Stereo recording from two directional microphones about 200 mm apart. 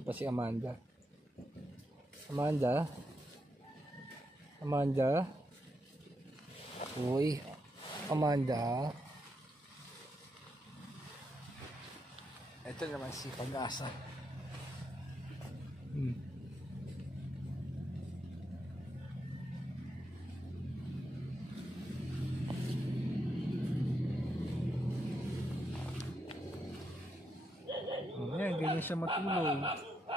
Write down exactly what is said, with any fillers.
pa si Amanda. Amanda? Amanda? Uy, Amanda? Ito naman si Pag-asa. Hmm. Ayan, ganyan siya matulog.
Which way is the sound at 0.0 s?
10° right (ahead or behind).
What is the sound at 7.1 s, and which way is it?
Speech, 15° right (ahead or behind).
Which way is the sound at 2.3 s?
15° right (ahead or behind).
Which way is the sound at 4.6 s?
15° right (ahead or behind).